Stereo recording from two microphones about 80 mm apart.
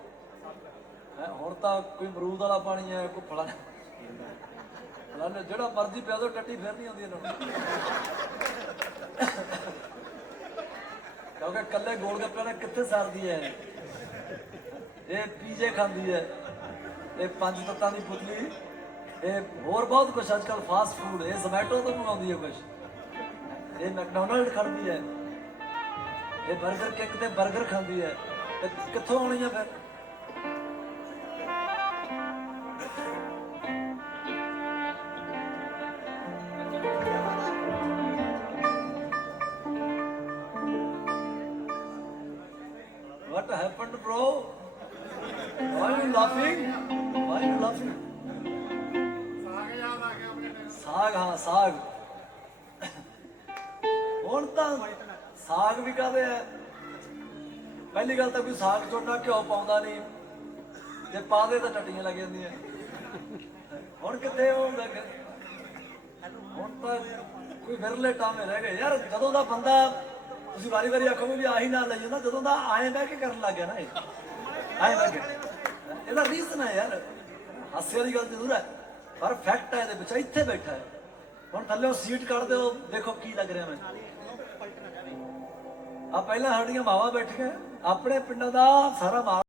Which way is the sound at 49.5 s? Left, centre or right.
Right.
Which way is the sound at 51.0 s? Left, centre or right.
Centre.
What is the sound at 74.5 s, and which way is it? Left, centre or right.
Chatter, right.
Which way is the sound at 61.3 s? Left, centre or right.
Right.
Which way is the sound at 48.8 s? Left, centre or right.
Centre.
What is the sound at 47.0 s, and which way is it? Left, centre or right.
Music, right.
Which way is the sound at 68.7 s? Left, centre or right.
Right.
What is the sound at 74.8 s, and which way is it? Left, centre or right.
A man's voice, right.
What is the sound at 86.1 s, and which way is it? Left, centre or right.
A man's voice, centre.